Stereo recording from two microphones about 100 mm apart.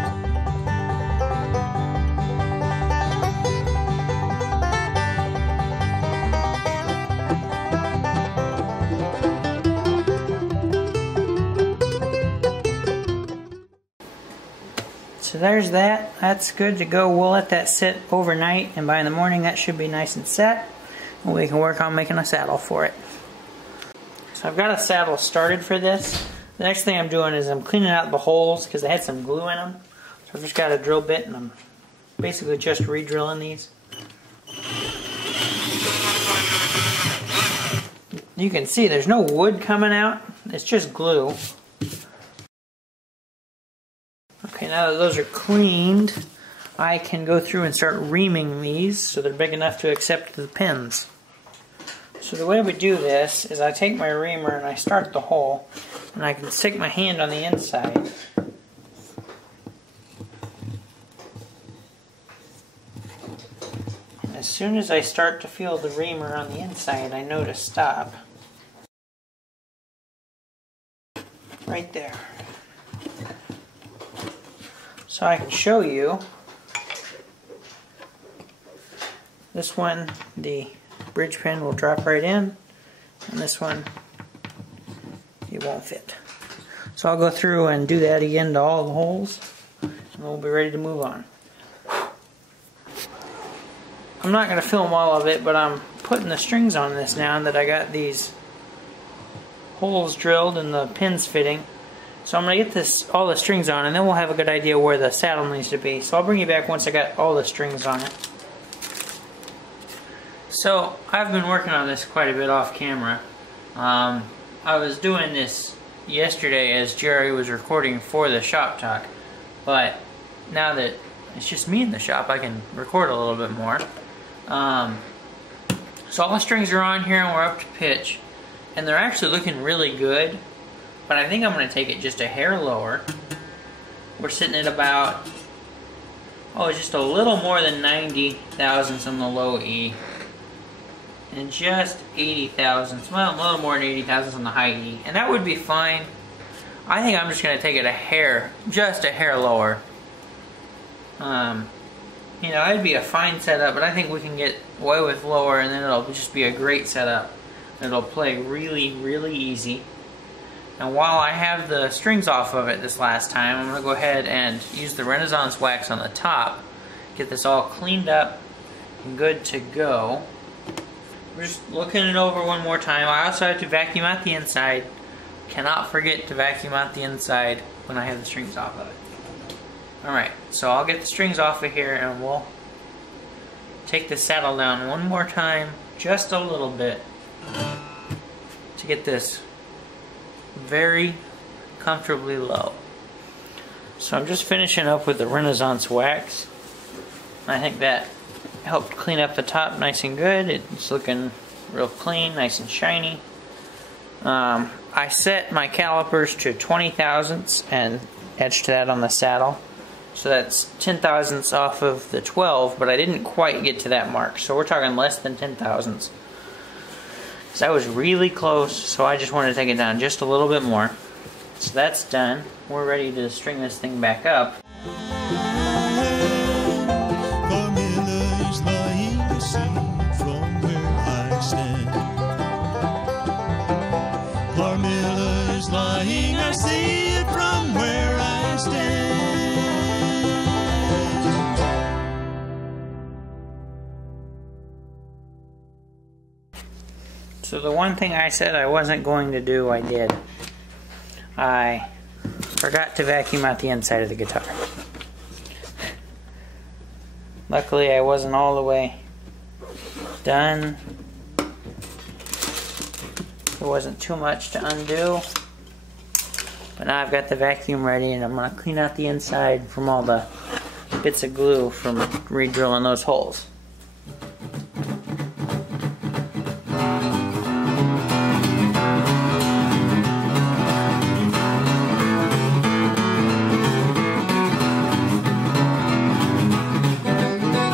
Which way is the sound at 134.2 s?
15° right (ahead or behind).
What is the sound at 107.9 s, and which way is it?
Speech, centre (ahead or behind).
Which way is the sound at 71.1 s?
5° right (ahead or behind).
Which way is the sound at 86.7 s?
35° right (ahead or behind).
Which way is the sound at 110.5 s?
20° right (ahead or behind).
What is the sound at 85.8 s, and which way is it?
Speech, 20° right (ahead or behind).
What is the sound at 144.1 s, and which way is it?
Speech, 15° right (ahead or behind).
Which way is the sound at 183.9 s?
15° right (ahead or behind).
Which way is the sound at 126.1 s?
15° right (ahead or behind).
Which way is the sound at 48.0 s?
25° right (ahead or behind).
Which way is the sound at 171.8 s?
10° right (ahead or behind).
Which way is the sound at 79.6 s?
20° right (ahead or behind).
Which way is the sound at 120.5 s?
20° right (ahead or behind).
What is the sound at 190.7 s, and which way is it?
Speech, 25° right (ahead or behind).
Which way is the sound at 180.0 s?
15° right (ahead or behind).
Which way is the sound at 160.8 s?
20° right (ahead or behind).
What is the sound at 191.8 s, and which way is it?
Speech, 20° right (ahead or behind).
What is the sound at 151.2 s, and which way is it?
Speech, 20° right (ahead or behind).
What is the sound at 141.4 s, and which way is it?
Speech, 10° right (ahead or behind).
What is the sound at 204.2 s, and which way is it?
Speech, 15° right (ahead or behind).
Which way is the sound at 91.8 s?
15° right (ahead or behind).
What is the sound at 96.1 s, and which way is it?
Speech, 15° right (ahead or behind).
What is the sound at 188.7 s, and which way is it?
Speech, 20° right (ahead or behind).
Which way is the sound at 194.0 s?
15° right (ahead or behind).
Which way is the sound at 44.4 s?
20° right (ahead or behind).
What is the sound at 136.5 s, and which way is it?
Speech, 15° right (ahead or behind).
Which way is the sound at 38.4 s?
20° right (ahead or behind).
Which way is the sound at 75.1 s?
15° right (ahead or behind).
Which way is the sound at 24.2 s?
25° right (ahead or behind).